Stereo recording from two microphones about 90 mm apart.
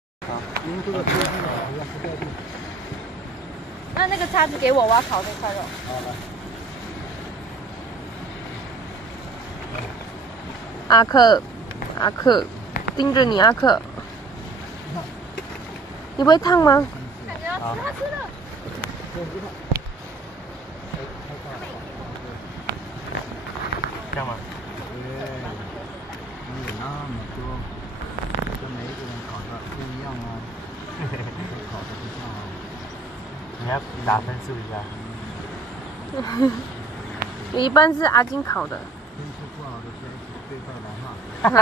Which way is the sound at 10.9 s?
50° left (ahead or behind).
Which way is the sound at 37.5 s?
60° left (ahead or behind).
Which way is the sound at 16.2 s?
50° left (ahead or behind).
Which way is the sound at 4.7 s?
70° left (ahead or behind).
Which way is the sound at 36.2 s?
40° left (ahead or behind).